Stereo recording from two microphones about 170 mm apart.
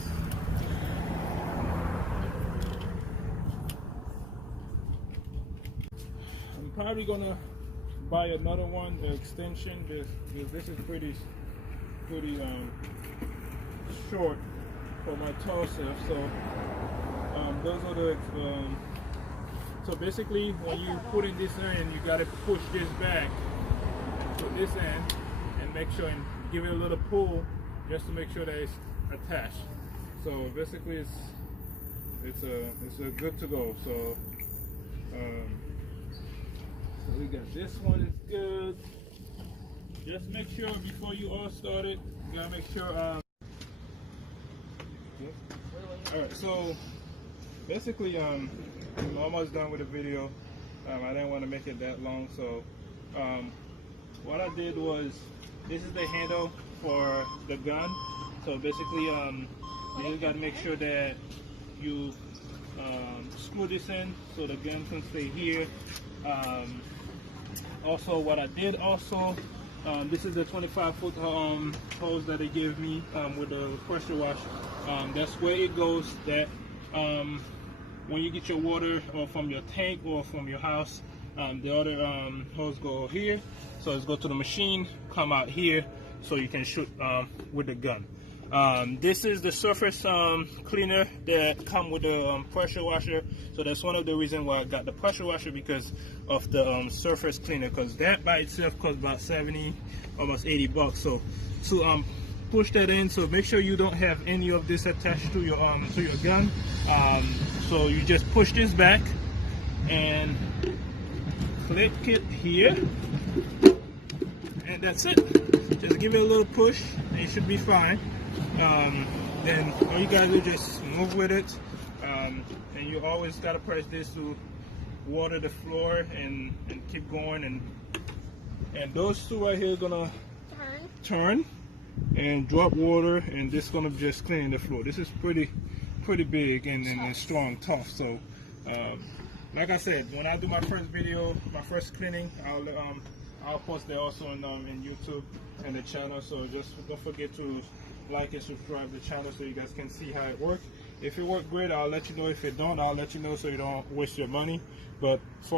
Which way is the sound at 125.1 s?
70° left (ahead or behind).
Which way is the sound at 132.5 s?
65° left (ahead or behind).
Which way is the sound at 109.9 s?
45° left (ahead or behind).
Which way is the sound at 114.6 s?
70° left (ahead or behind).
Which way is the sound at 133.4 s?
70° left (ahead or behind).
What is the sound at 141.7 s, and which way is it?
Speech, 75° left (ahead or behind).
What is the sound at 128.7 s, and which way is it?
Speech, 45° left (ahead or behind).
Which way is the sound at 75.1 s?
35° left (ahead or behind).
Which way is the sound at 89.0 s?
55° left (ahead or behind).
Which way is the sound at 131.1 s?
65° left (ahead or behind).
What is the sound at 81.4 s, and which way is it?
Speech, 45° left (ahead or behind).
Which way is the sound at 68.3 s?
50° left (ahead or behind).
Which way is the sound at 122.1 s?
70° left (ahead or behind).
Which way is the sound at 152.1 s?
55° left (ahead or behind).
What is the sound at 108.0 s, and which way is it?
A man's voice, 65° left (ahead or behind).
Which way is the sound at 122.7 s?
75° left (ahead or behind).